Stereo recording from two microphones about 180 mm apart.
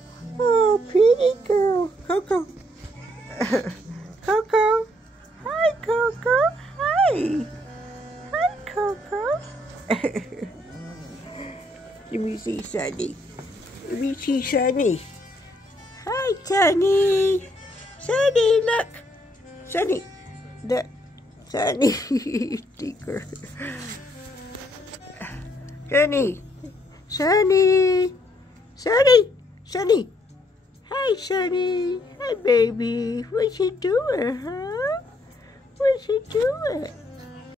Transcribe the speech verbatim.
Oh, pretty girl. Coco. Coco. Hi, Coco. Hi. Hi, Coco. Let me see Sunny. Let me see Sunny. Hi, Sunny. Sunny, look. Sunny. Look. Sunny. Stinker. Sunny. Sunny. Sunny. Sunny. Hi, Sunny. Hi, baby. What you doing, huh? What you doing?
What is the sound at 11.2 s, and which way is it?
Music, 35° left (ahead or behind).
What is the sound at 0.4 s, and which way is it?
Dog, 25° left (ahead or behind).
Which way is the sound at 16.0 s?
20° left (ahead or behind).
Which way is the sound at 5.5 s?
5° left (ahead or behind).